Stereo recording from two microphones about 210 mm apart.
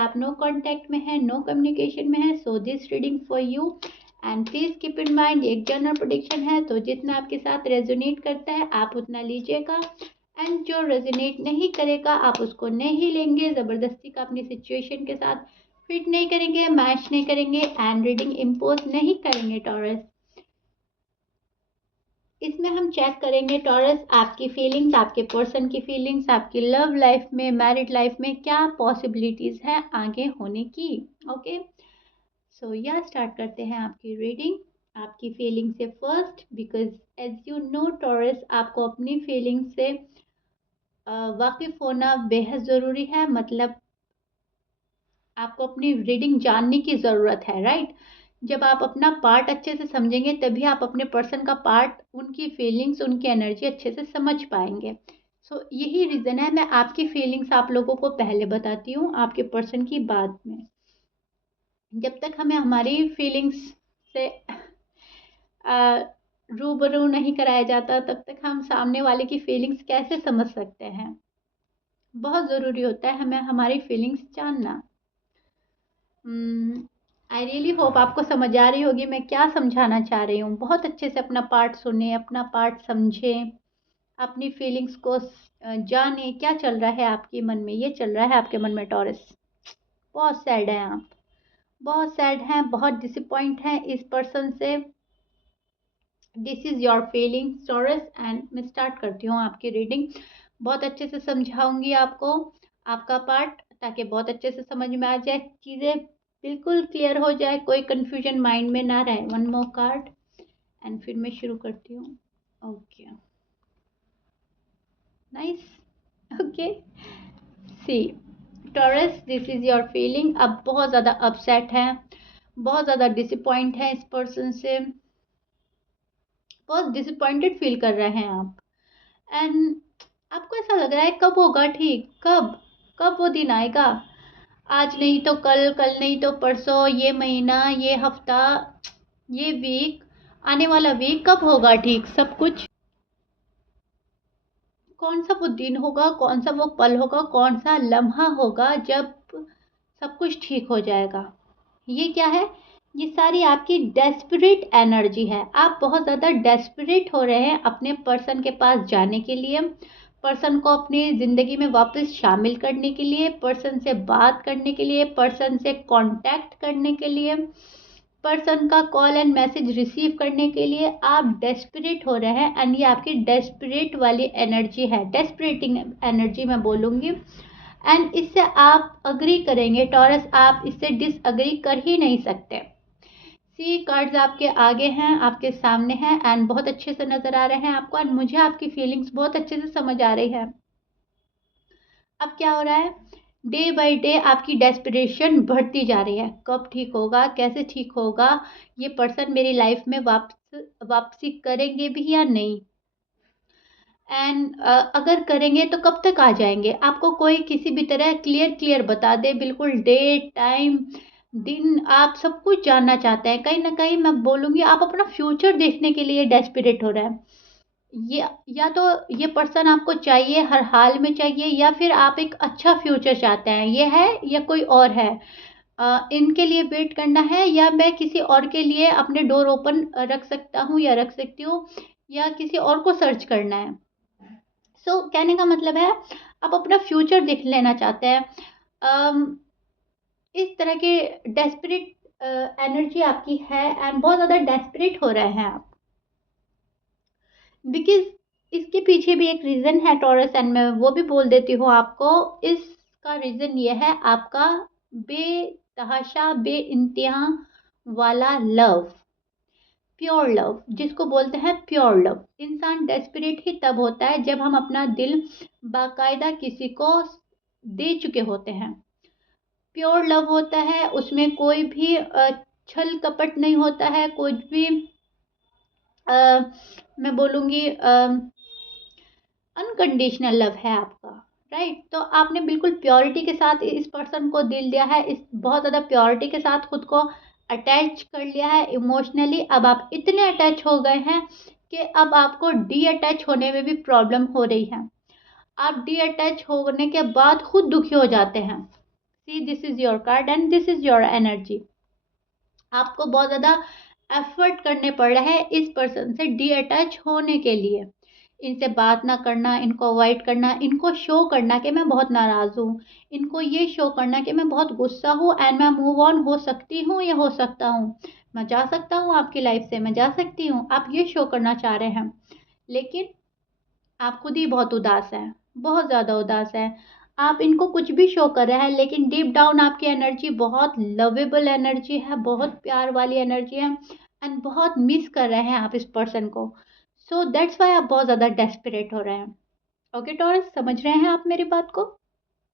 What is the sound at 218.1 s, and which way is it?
A woman's voice, 40° left (ahead or behind).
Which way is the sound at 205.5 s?
40° left (ahead or behind).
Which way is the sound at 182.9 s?
40° left (ahead or behind).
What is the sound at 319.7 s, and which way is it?
A woman's voice, 40° left (ahead or behind).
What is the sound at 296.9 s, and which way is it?
A woman's voice, 40° left (ahead or behind).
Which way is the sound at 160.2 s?
40° left (ahead or behind).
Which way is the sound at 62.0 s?
40° left (ahead or behind).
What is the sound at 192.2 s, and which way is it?
A woman's voice, 40° left (ahead or behind).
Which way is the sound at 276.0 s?
40° left (ahead or behind).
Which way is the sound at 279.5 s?
40° left (ahead or behind).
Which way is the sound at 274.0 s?
40° left (ahead or behind).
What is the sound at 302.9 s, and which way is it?
A woman's voice, 40° left (ahead or behind).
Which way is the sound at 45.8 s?
40° left (ahead or behind).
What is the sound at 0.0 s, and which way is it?
A woman's voice, 40° left (ahead or behind).